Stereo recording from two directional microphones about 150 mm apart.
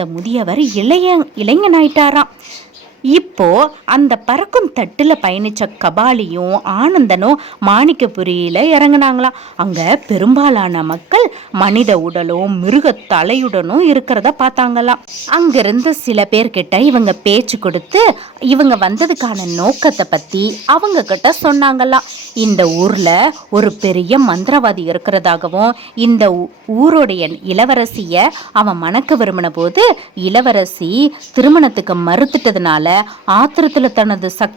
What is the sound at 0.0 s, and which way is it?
Speech, 45° right (ahead or behind).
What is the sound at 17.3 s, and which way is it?
Speech, 40° right (ahead or behind).